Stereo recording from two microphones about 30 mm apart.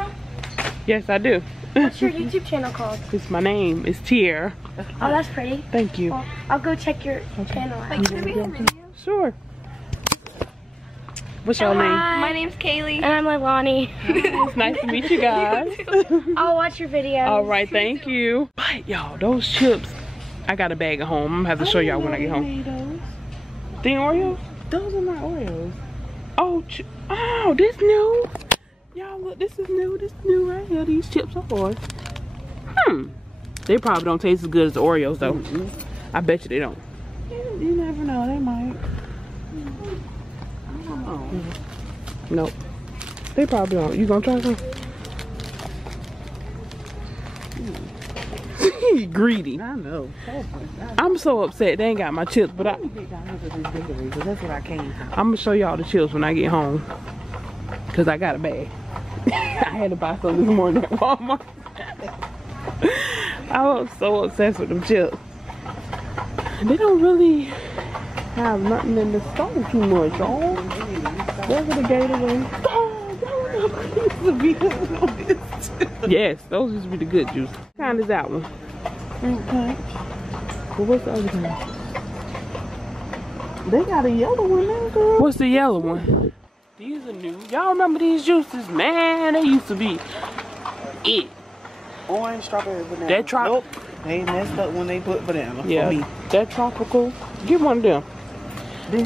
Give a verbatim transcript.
Yes, I do. What's your YouTube channel called? It's my name. It's Tier. Oh, that's pretty. Thank you. Well, I'll go check your okay. channel out. Like, can we have a video? Sure. What's your name? My name's Kaylee. And I'm Leilani. It's nice to meet you guys. I'll watch your videos. All right, thank you. But y'all, those chips, I got a bag at home. I'm gonna have to show y'all when I get home. Those. The Oreos? Those are my Oreos. Oh, oh, this new. Y'all look, this is new. This is new right here. These chips are hard. Hmm. They probably don't taste as good as the Oreos though. Mm-hmm. I bet you they don't. You, you never know. They might. Oh. Nope. They probably don't. You gonna try some? Mm. Greedy. I know. I'm so upset they ain't got my chips, but I. That's what I came. I'm gonna show y'all the chips when I get home, cause I got a bag. I had to buy some this morning at Walmart. I was so obsessed with them chips. They don't really have nothing in the store too much, y'all. Those are the Gatorade. Oh, yes, those used to be the good juice. What kind is that one? Okay. Well, what's the other kind? They got a yellow one now, girl. What's the yellow one? These are new. Y'all remember these juices? Man, they used to be it. Orange, strawberry, banana. That trop nope. They messed up when they put banana yeah, for me. That tropical. Get one of them.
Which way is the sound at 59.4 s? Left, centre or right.
Right.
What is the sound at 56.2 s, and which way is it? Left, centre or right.
Speech, centre.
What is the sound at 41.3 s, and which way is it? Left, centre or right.
Speech, centre.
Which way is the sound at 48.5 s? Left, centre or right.
Right.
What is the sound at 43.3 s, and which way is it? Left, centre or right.
Speech, right.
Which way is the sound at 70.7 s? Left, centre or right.
Centre.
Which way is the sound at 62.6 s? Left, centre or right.
Centre.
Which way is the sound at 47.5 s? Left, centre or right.
Centre.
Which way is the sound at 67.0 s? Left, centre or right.
Right.